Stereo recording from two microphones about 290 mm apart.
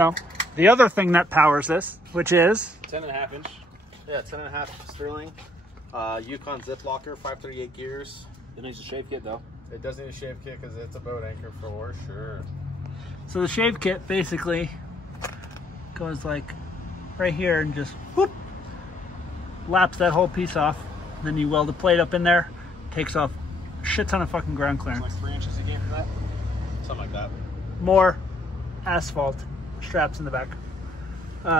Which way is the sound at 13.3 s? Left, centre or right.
Centre.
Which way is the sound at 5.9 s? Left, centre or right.
Centre.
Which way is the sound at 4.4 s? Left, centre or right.
Centre.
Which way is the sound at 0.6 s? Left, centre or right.
Centre.